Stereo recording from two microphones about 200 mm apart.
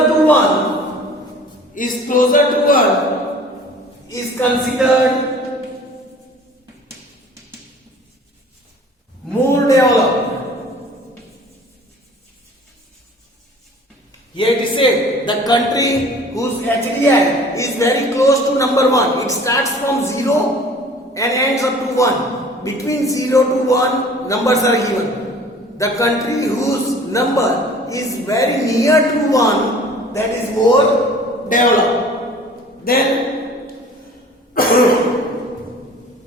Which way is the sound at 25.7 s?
15° left (ahead or behind).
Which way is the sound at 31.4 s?
40° left (ahead or behind).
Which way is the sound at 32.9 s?
50° left (ahead or behind).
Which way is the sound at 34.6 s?
50° left (ahead or behind).